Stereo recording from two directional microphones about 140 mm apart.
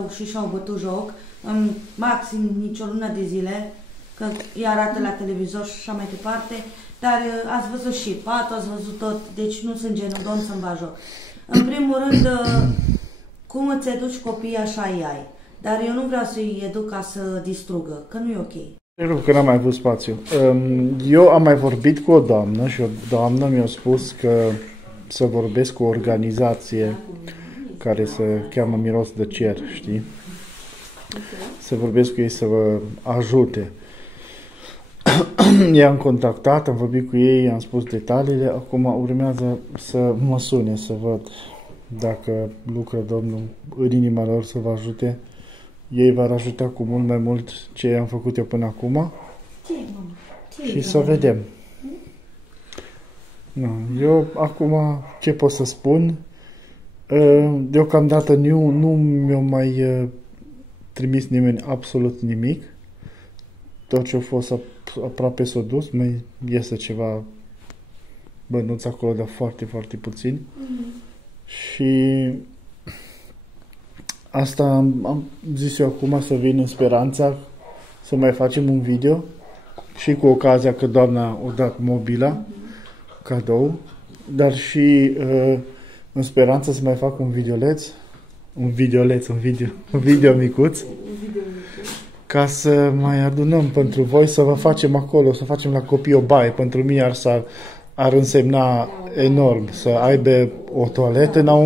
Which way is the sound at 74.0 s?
25° right (ahead or behind).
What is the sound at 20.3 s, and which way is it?
Speech, 15° right (ahead or behind).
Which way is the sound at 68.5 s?
20° right (ahead or behind).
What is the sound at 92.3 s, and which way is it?
Speech, 20° right (ahead or behind).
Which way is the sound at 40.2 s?
35° right (ahead or behind).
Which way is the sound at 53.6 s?
15° right (ahead or behind).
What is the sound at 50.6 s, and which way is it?
Speech, 25° right (ahead or behind).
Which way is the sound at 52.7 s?
20° right (ahead or behind).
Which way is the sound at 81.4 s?
15° right (ahead or behind).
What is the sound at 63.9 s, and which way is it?
Speech, 30° right (ahead or behind).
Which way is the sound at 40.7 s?
40° right (ahead or behind).